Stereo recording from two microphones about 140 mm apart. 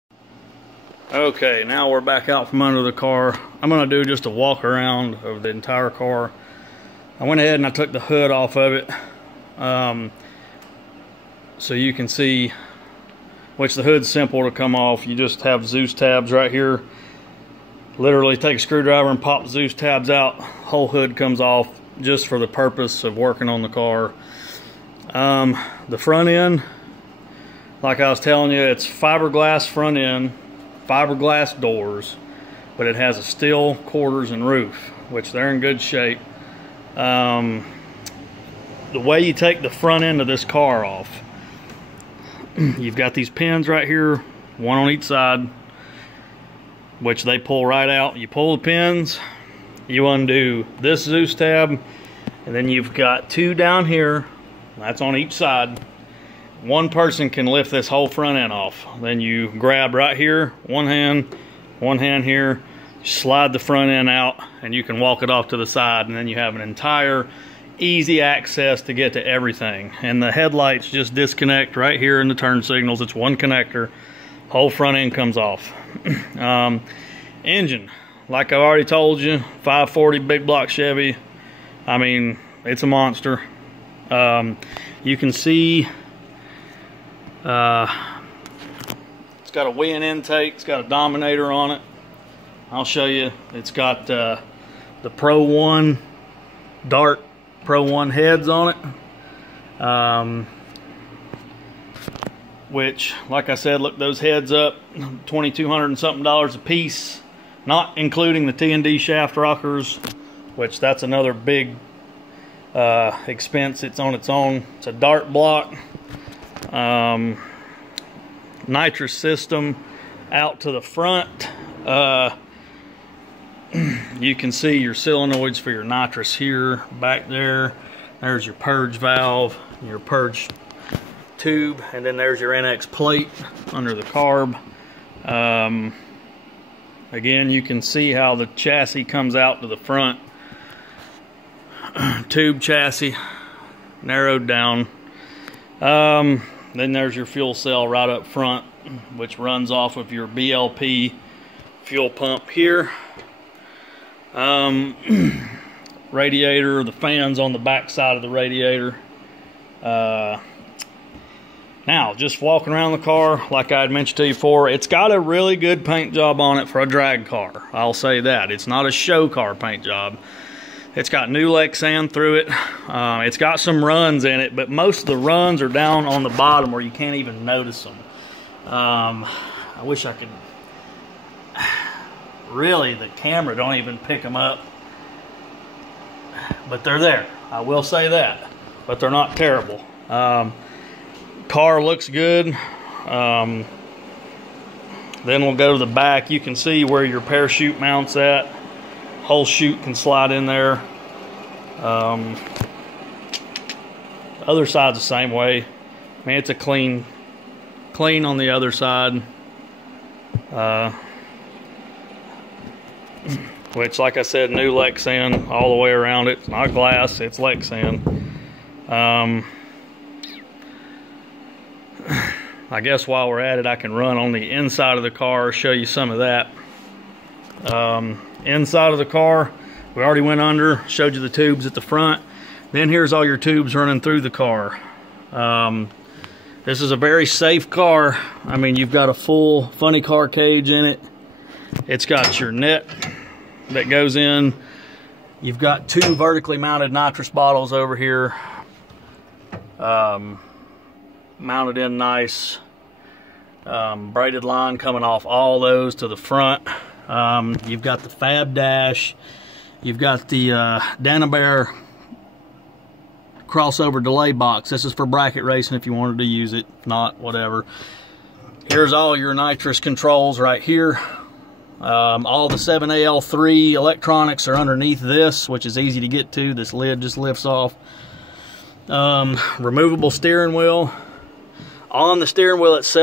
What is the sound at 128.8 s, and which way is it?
Speech, 5° left (ahead or behind).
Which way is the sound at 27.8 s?
10° left (ahead or behind).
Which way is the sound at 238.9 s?
30° right (ahead or behind).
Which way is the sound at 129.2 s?
15° left (ahead or behind).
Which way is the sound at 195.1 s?
Centre (ahead or behind).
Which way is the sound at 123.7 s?
Centre (ahead or behind).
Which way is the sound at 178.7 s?
45° left (ahead or behind).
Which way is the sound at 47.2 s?
5° right (ahead or behind).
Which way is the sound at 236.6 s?
Centre (ahead or behind).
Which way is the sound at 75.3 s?
25° right (ahead or behind).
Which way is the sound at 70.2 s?
20° right (ahead or behind).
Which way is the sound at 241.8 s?
Centre (ahead or behind).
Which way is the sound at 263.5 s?
25° left (ahead or behind).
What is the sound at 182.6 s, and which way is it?
Speech, 25° left (ahead or behind).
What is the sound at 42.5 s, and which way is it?
Speech, centre (ahead or behind).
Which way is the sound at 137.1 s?
15° left (ahead or behind).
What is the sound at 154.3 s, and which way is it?
Speech, 5° left (ahead or behind).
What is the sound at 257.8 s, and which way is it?
Speech, 35° left (ahead or behind).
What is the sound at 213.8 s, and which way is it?
Speech, centre (ahead or behind).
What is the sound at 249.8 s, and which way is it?
Speech, 15° right (ahead or behind).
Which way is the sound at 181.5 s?
25° left (ahead or behind).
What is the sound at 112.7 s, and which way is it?
Speech, 10° left (ahead or behind).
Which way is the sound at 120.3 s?
15° left (ahead or behind).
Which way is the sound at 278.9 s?
35° left (ahead or behind).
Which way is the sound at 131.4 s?
10° right (ahead or behind).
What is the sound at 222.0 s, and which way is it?
Speech, 15° right (ahead or behind).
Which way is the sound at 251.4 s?
15° right (ahead or behind).